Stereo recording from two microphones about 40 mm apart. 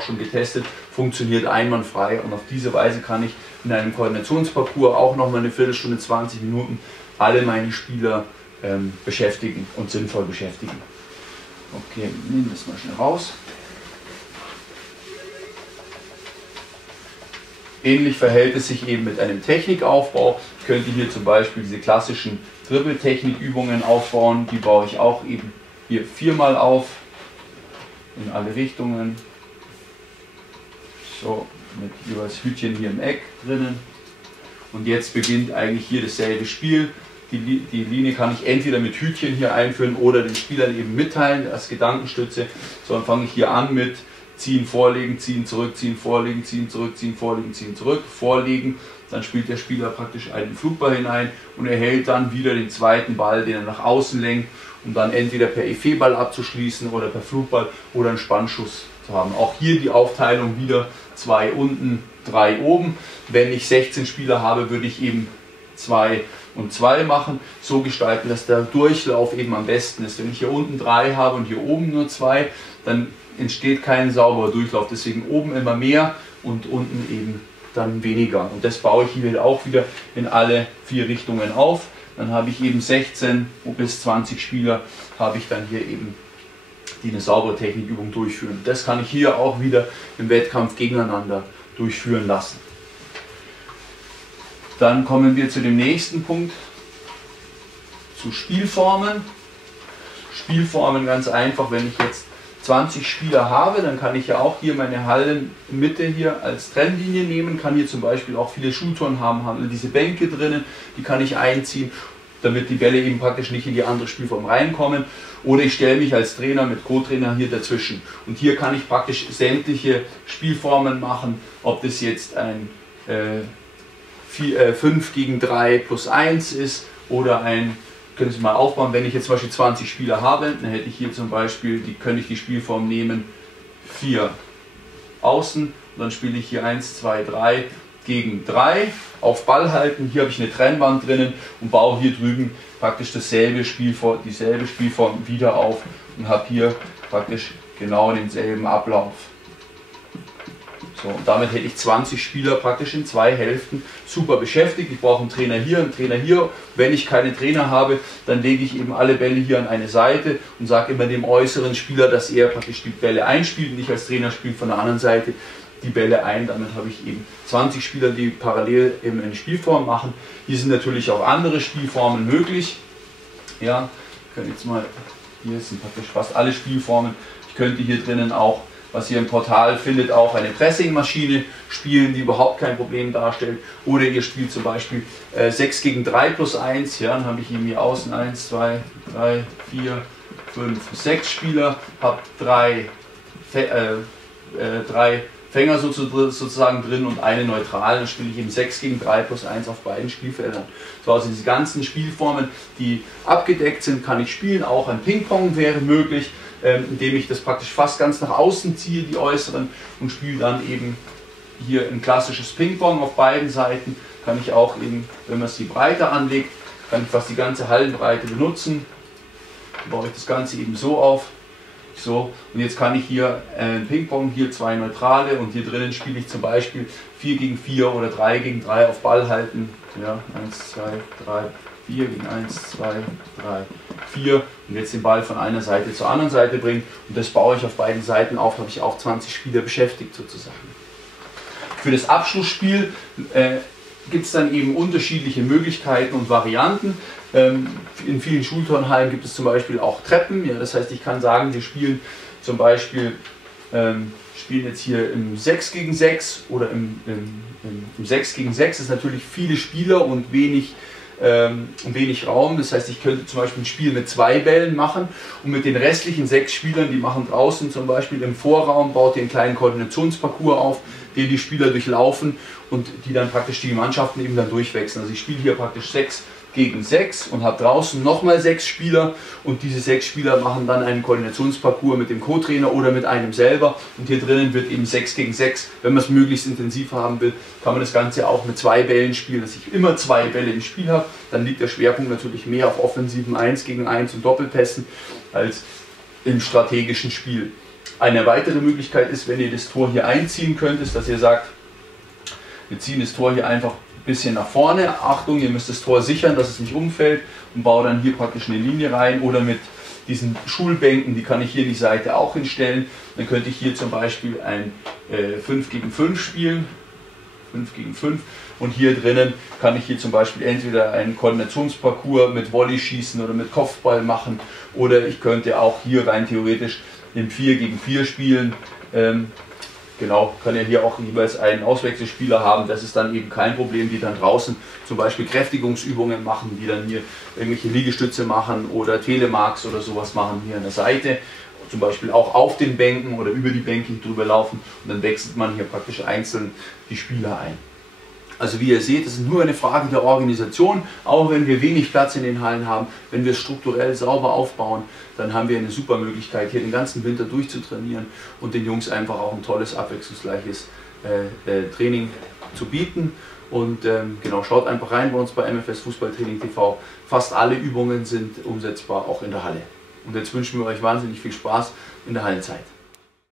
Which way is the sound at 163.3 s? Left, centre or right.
Centre.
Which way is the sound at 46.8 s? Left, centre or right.
Centre.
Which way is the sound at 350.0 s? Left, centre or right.
Centre.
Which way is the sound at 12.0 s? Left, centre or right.
Centre.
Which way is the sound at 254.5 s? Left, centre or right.
Centre.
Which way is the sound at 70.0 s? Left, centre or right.
Centre.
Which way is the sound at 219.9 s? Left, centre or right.
Centre.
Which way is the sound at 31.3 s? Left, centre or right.
Centre.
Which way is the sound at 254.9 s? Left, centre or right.
Centre.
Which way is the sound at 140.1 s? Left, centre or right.
Centre.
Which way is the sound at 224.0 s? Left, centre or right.
Centre.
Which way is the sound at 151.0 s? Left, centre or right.
Centre.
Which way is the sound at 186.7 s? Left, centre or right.
Centre.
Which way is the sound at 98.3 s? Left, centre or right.
Centre.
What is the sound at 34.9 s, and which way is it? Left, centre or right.
Speech, centre.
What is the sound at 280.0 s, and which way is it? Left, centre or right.
Speech, centre.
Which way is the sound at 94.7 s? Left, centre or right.
Centre.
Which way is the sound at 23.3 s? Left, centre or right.
Centre.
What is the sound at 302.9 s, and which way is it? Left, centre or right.
Speech, centre.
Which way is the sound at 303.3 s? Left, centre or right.
Centre.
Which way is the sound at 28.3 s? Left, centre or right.
Centre.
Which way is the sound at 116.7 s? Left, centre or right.
Centre.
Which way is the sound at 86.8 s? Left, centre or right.
Centre.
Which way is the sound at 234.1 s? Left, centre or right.
Centre.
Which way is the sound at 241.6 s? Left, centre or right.
Centre.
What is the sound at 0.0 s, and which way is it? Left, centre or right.
Speech, centre.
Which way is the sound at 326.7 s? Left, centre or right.
Centre.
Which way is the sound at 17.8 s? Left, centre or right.
Centre.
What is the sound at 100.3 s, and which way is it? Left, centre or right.
Speech, centre.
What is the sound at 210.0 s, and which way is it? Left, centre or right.
Speech, centre.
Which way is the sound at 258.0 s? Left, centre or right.
Centre.